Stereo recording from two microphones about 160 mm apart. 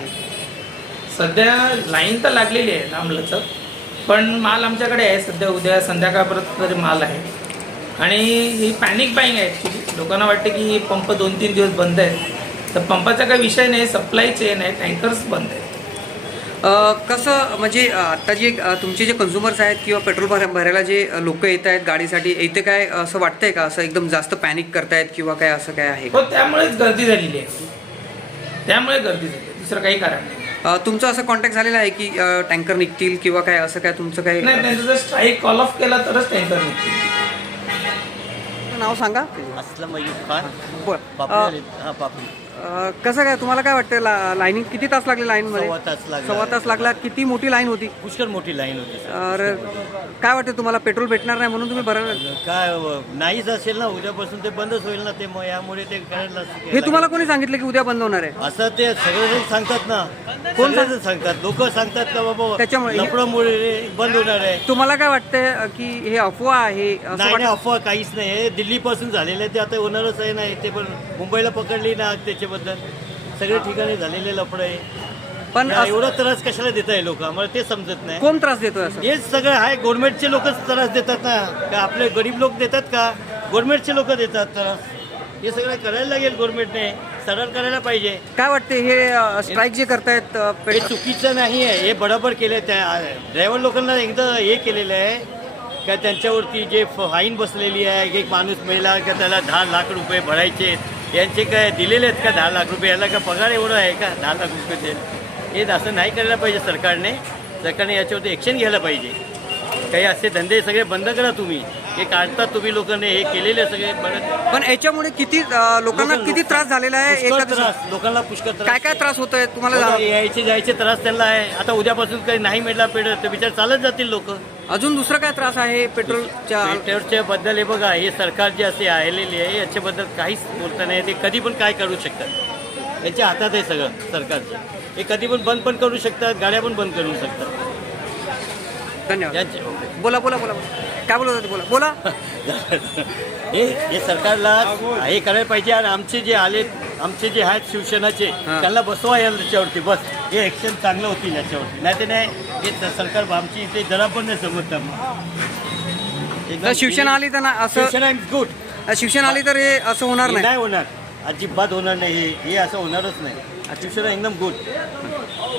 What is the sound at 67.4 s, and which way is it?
Speech, 20° right (ahead or behind).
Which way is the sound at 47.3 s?
15° right (ahead or behind).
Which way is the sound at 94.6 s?
15° right (ahead or behind).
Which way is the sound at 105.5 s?
10° right (ahead or behind).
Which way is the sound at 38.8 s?
20° right (ahead or behind).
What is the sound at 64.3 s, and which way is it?
A man's voice, 15° right (ahead or behind).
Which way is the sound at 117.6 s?
35° right (ahead or behind).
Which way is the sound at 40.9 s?
15° right (ahead or behind).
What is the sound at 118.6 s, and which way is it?
Speech, 5° right (ahead or behind).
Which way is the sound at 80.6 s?
20° right (ahead or behind).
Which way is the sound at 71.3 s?
20° right (ahead or behind).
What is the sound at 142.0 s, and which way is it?
A man's voice, 30° right (ahead or behind).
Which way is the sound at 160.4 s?
30° right (ahead or behind).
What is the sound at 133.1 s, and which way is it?
Speech, 15° right (ahead or behind).